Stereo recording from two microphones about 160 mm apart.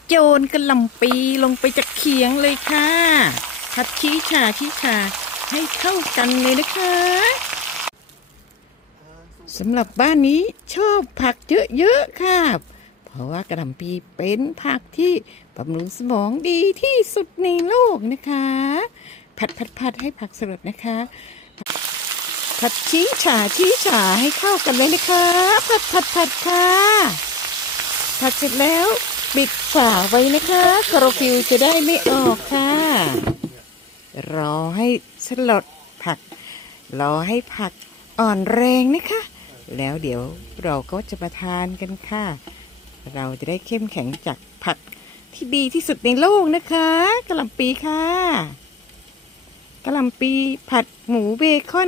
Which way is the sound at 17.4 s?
40° left (ahead or behind).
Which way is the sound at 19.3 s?
45° left (ahead or behind).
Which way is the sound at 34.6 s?
25° left (ahead or behind).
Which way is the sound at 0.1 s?
50° left (ahead or behind).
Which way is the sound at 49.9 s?
15° left (ahead or behind).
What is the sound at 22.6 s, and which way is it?
Speech, 20° left (ahead or behind).